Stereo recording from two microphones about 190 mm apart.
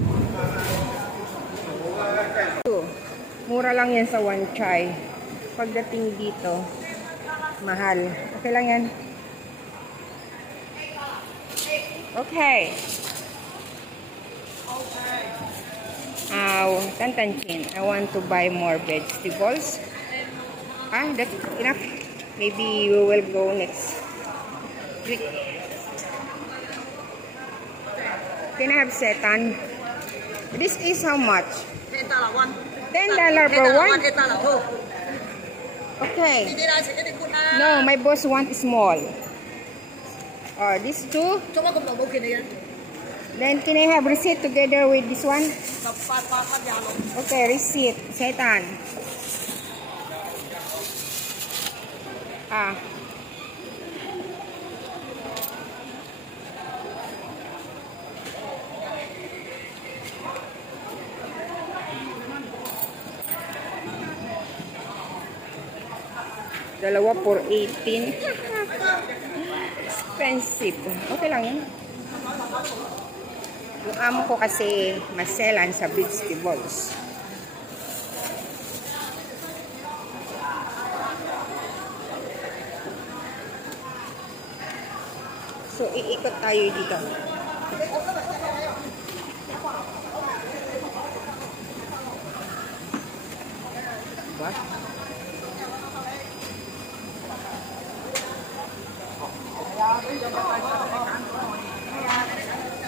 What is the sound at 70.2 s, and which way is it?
A woman's voice, 5° right (ahead or behind).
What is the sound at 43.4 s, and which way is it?
A woman's voice, 15° left (ahead or behind).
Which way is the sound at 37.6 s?
25° left (ahead or behind).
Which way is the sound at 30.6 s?
20° left (ahead or behind).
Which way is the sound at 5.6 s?
15° left (ahead or behind).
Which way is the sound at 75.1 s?
10° right (ahead or behind).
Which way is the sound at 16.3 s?
Centre (ahead or behind).